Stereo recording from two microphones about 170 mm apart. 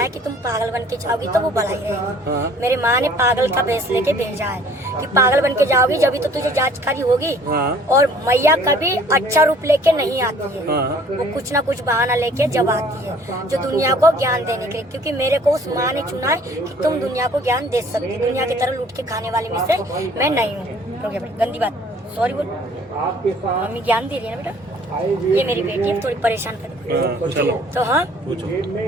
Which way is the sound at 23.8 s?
10° right (ahead or behind).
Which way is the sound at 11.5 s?
15° right (ahead or behind).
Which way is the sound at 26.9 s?
75° right (ahead or behind).